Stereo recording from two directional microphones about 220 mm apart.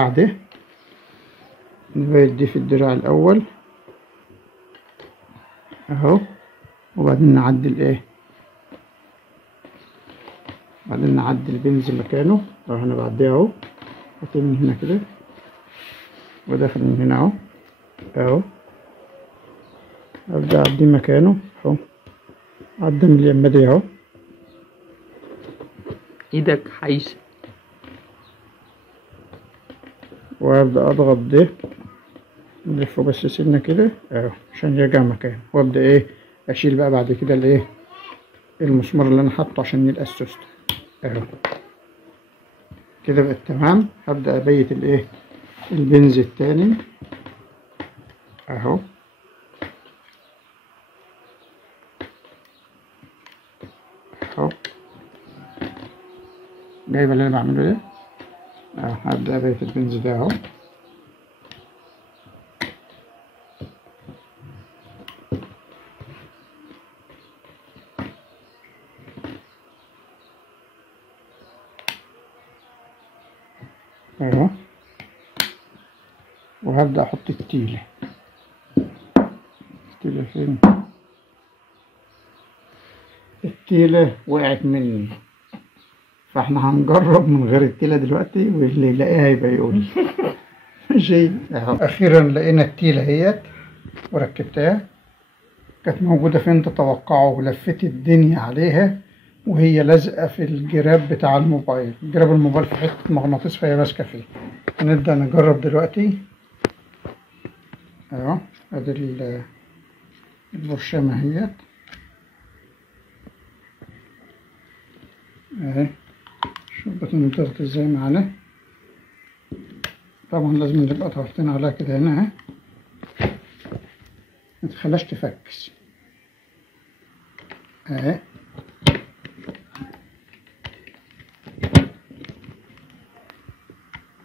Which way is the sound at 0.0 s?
50° right (ahead or behind).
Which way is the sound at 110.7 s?
15° left (ahead or behind).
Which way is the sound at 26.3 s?
10° left (ahead or behind).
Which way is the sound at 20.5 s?
40° right (ahead or behind).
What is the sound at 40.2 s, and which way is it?
Speech, 40° right (ahead or behind).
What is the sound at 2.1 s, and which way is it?
Speech, 40° right (ahead or behind).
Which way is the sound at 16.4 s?
45° right (ahead or behind).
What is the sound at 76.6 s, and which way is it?
Speech, 30° right (ahead or behind).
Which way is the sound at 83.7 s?
20° right (ahead or behind).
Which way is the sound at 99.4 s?
5° right (ahead or behind).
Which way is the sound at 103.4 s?
10° right (ahead or behind).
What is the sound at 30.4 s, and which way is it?
Speech, 35° right (ahead or behind).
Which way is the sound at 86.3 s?
25° right (ahead or behind).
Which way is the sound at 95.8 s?
5° left (ahead or behind).